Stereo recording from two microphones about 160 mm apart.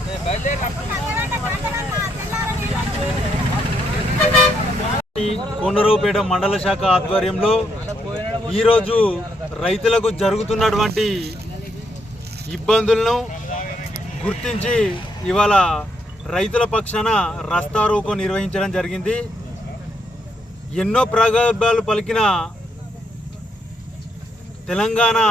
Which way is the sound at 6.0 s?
Centre (ahead or behind).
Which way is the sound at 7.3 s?
35° left (ahead or behind).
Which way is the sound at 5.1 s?
40° left (ahead or behind).